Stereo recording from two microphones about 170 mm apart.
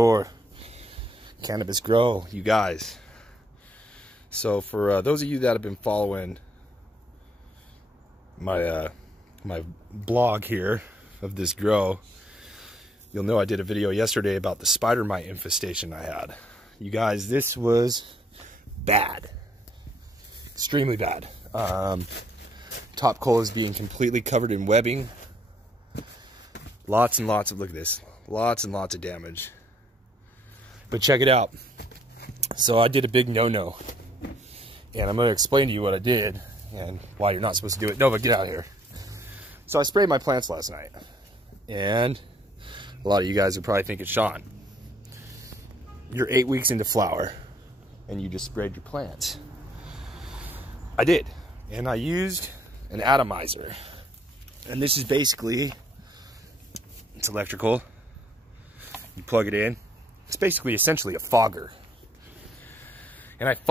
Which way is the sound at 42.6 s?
30° right (ahead or behind).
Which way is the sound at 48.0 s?
5° left (ahead or behind).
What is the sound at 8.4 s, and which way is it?
Speech, 10° left (ahead or behind).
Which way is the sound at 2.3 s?
Centre (ahead or behind).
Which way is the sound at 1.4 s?
25° right (ahead or behind).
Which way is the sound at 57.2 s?
15° right (ahead or behind).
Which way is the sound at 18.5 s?
40° right (ahead or behind).